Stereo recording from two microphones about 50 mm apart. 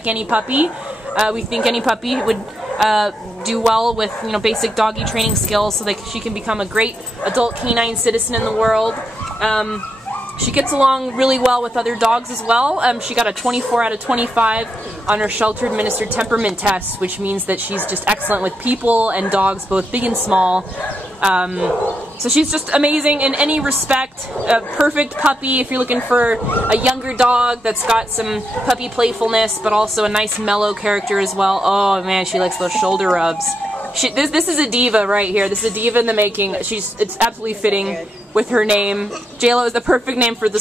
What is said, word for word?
Any puppy, uh, we think any puppy would uh, do well with, you know, basic doggy training skills so that she can become a great adult canine citizen in the world. Um, she gets along really well with other dogs as well. Um, she got a twenty-four out of twenty-five on her shelter administered temperament test, which means that she's just excellent with people and dogs, both big and small. Um, so she's just amazing in any respect. A perfect puppy if you're looking for a younger dog that's got some puppy playfulness, but also a nice mellow character as well. Oh man, she likes those shoulder rubs. She, this, this is a diva right here. This is a diva in the making. She's, it's absolutely fitting with her name. J Lo is the perfect name for the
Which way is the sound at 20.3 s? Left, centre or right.
Right.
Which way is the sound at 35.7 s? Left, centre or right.
Right.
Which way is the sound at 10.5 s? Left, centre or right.
Right.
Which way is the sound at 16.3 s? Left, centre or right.
Right.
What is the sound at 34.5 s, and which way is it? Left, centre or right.
A woman's voice, right.